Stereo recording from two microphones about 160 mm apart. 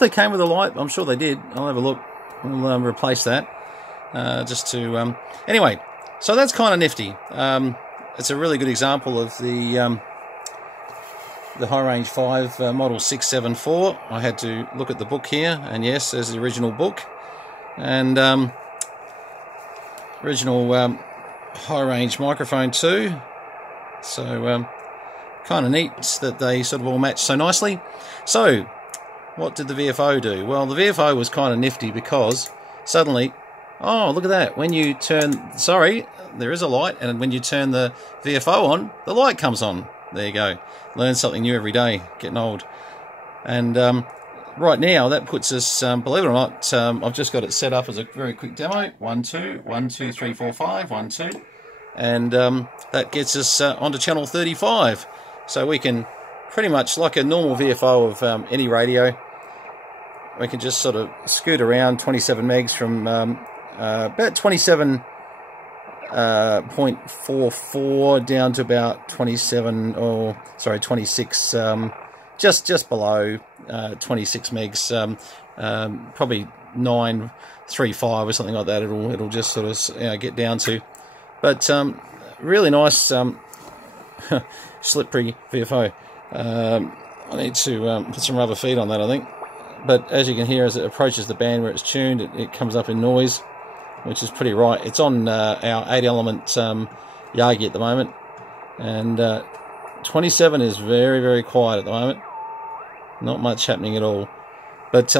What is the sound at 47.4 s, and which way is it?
Speech, 5° right (ahead or behind).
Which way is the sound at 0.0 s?
10° right (ahead or behind).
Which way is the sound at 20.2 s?
5° right (ahead or behind).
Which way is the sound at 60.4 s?
5° right (ahead or behind).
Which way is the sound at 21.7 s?
Centre (ahead or behind).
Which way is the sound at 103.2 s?
5° right (ahead or behind).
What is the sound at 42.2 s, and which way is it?
Speech, centre (ahead or behind).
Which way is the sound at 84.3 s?
15° right (ahead or behind).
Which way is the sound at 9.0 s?
15° right (ahead or behind).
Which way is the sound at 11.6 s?
20° right (ahead or behind).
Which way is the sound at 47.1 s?
10° left (ahead or behind).